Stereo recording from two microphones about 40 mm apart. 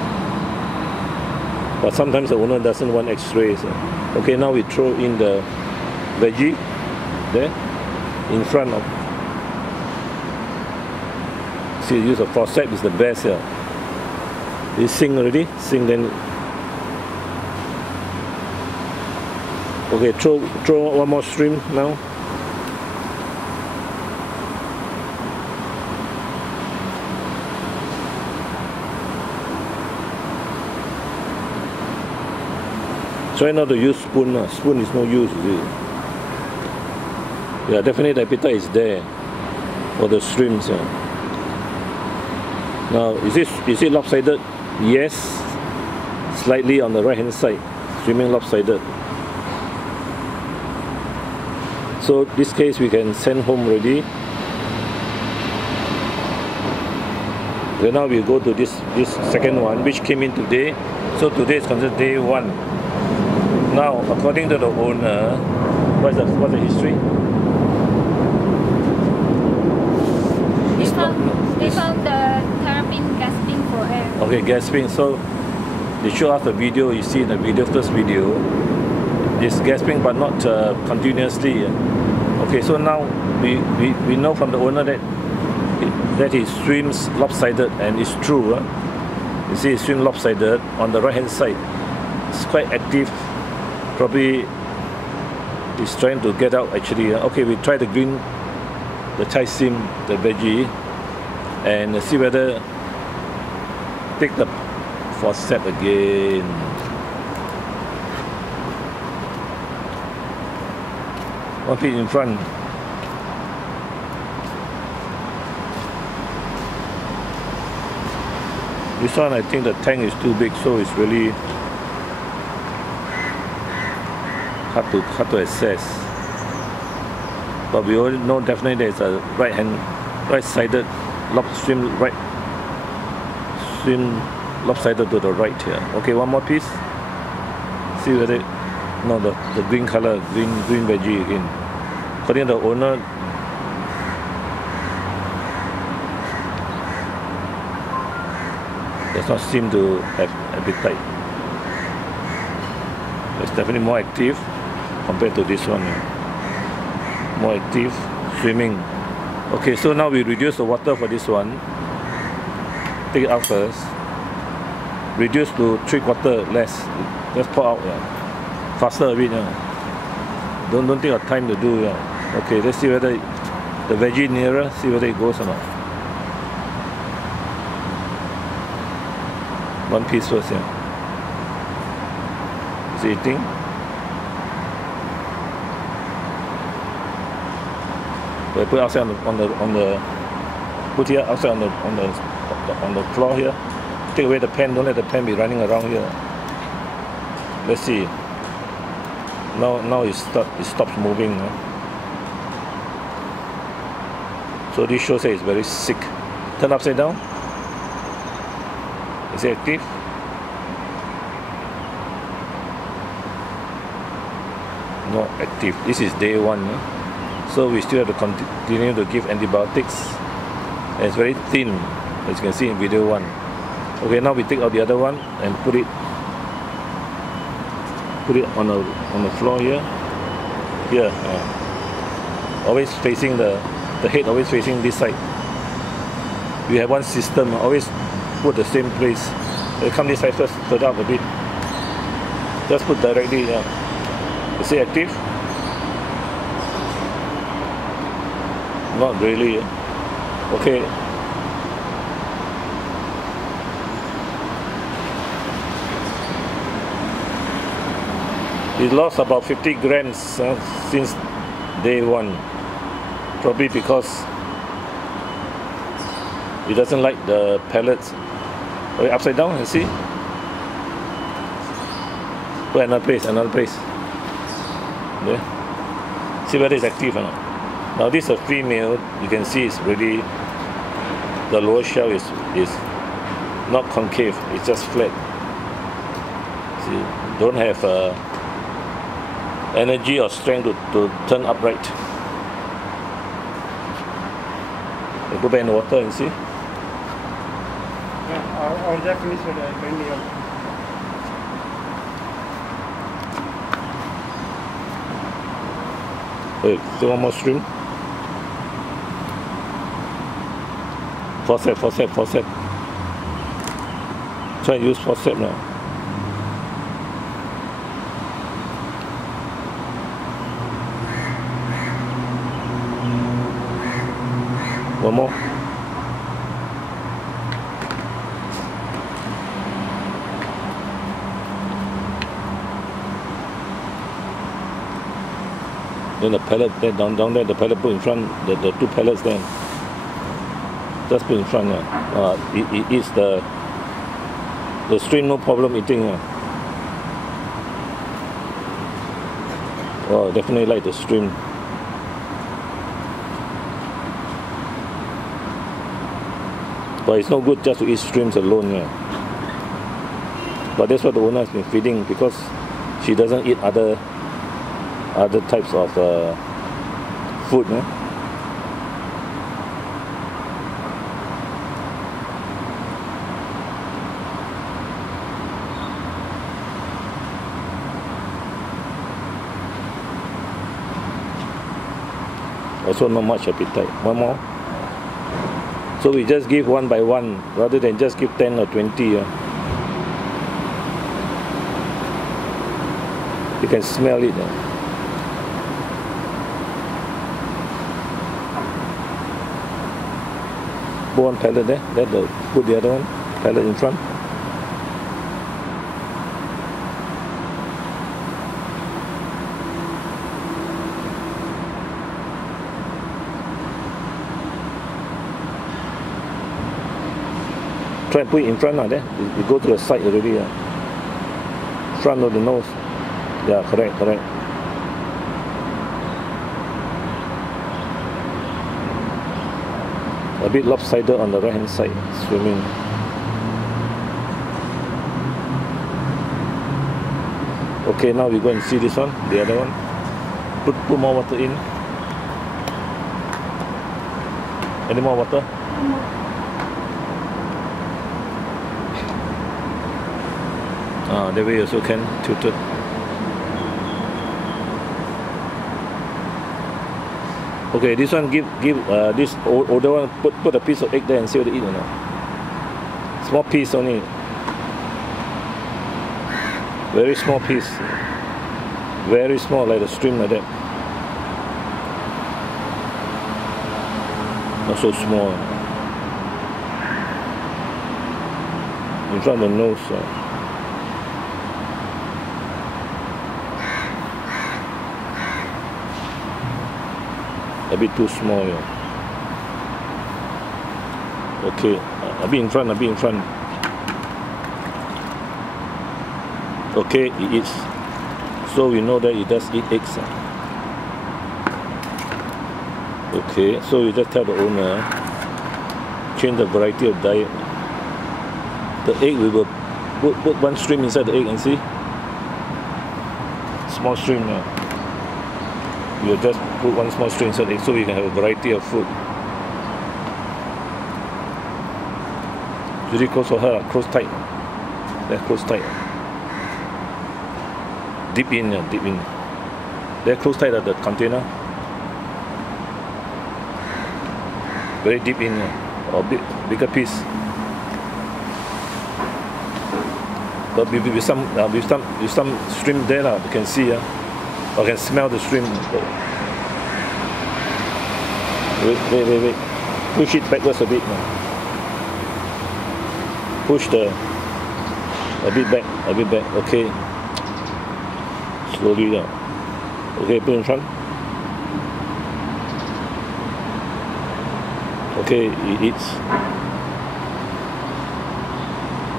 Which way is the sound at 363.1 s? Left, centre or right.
Centre.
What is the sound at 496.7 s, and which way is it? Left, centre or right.
Speech, centre.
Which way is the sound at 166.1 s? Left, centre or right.
Centre.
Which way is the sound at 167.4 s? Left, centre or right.
Centre.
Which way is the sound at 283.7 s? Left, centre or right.
Centre.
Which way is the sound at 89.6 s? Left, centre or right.
Centre.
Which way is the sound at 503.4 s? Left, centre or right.
Centre.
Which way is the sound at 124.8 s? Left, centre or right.
Centre.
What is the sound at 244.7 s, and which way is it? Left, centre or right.
Speech, centre.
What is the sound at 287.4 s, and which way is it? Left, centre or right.
Speech, centre.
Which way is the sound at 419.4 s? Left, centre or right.
Left.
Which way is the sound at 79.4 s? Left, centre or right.
Centre.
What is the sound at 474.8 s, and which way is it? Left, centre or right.
Speech, centre.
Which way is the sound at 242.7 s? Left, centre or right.
Centre.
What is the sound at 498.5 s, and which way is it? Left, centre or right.
Speech, centre.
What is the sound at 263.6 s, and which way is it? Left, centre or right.
Speech, centre.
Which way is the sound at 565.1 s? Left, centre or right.
Centre.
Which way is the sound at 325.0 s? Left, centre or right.
Centre.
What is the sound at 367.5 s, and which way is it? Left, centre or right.
Speech, left.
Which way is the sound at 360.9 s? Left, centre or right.
Centre.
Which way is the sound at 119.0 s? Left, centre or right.
Centre.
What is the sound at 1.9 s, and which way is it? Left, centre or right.
Speech, centre.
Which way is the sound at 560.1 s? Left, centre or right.
Centre.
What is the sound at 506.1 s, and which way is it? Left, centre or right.
Speech, centre.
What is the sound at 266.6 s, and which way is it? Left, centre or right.
Speech, centre.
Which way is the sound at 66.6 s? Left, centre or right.
Centre.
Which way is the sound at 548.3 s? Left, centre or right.
Centre.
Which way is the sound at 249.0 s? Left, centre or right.
Centre.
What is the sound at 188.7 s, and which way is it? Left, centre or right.
Speech, centre.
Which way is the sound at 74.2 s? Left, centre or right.
Centre.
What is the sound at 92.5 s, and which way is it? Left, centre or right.
Speech, centre.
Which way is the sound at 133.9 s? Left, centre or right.
Centre.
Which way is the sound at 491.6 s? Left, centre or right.
Centre.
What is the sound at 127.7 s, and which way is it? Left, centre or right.
Speech, centre.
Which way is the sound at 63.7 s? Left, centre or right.
Centre.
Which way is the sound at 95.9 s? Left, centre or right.
Centre.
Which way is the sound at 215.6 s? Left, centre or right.
Centre.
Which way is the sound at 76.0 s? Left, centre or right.
Centre.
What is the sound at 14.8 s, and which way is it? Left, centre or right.
Speech, centre.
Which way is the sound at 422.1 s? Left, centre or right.
Centre.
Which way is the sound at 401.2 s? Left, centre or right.
Left.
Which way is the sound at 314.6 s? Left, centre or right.
Centre.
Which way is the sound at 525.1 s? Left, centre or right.
Centre.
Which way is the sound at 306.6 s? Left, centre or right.
Centre.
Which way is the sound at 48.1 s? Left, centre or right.
Centre.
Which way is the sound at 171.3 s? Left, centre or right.
Centre.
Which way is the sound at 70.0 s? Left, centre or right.
Centre.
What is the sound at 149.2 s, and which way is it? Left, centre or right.
Speech, centre.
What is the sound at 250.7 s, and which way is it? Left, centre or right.
Speech, centre.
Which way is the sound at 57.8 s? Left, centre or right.
Centre.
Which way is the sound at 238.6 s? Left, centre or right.
Centre.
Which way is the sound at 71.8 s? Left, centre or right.
Right.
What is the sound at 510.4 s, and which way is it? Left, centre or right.
Speech, centre.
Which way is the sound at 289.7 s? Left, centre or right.
Centre.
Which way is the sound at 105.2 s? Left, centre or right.
Centre.